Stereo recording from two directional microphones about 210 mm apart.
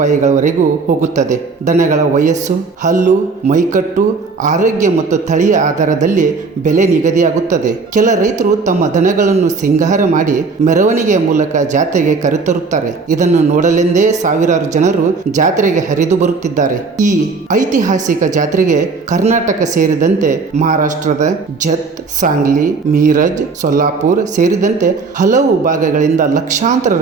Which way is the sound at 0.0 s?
35° right (ahead or behind).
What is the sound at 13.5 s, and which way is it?
A man's voice, 35° right (ahead or behind).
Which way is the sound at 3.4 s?
35° right (ahead or behind).